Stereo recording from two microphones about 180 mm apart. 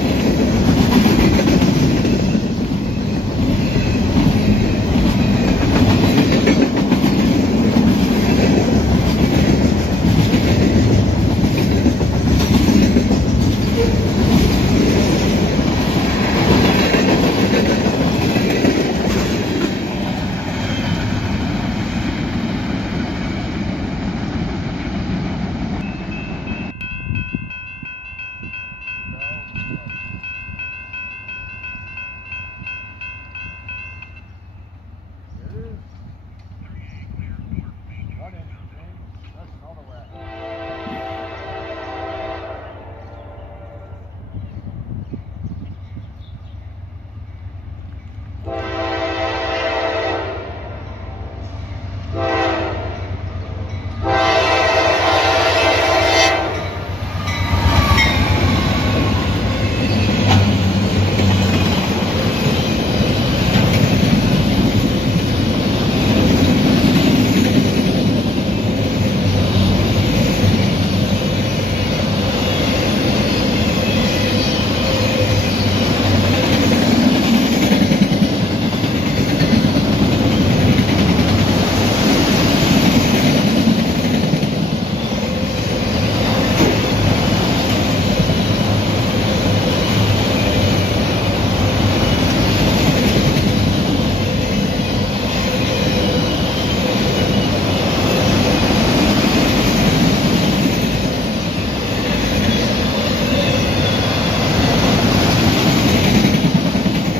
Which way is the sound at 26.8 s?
30° right (ahead or behind).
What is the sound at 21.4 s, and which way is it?
Vehicle, centre (ahead or behind).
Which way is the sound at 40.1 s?
5° left (ahead or behind).